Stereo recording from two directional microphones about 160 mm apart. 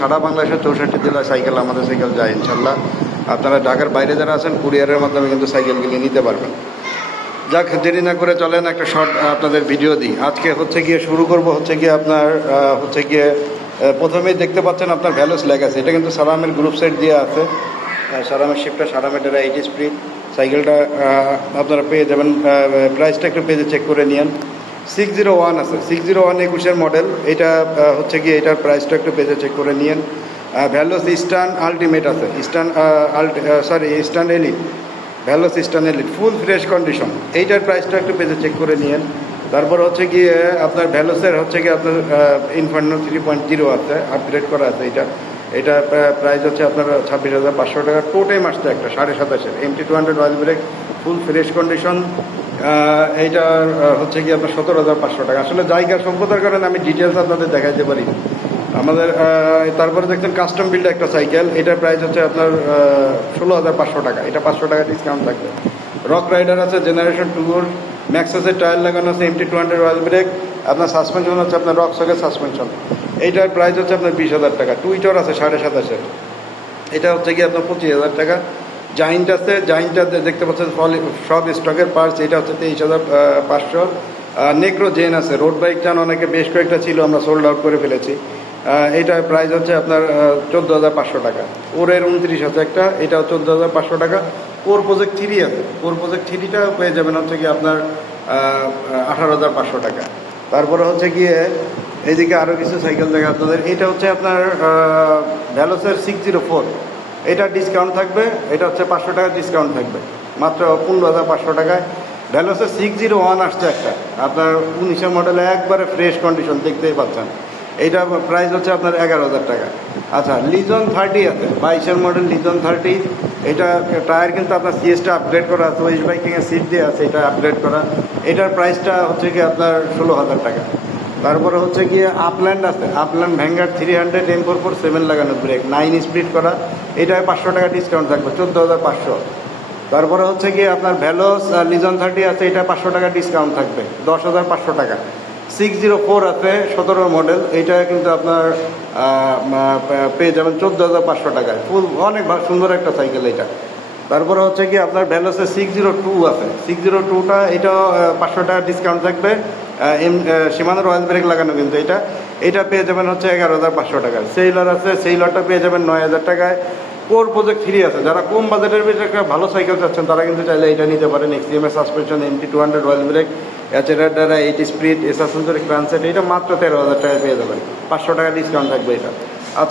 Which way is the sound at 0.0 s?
5° left (ahead or behind).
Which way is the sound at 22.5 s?
5° left (ahead or behind).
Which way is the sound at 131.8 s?
25° right (ahead or behind).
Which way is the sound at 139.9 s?
20° right (ahead or behind).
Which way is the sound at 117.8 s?
5° right (ahead or behind).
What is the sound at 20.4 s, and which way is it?
A man's voice, centre (ahead or behind).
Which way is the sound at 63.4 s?
10° left (ahead or behind).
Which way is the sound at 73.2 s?
Centre (ahead or behind).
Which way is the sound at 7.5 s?
Centre (ahead or behind).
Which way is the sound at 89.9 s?
10° left (ahead or behind).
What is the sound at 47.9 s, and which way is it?
A man's voice, 10° left (ahead or behind).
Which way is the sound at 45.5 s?
10° left (ahead or behind).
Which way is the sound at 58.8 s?
10° left (ahead or behind).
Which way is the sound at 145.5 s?
5° right (ahead or behind).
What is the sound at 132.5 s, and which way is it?
A man's voice, 10° right (ahead or behind).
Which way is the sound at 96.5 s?
10° left (ahead or behind).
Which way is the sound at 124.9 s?
5° right (ahead or behind).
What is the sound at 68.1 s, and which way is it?
A man's voice, 10° left (ahead or behind).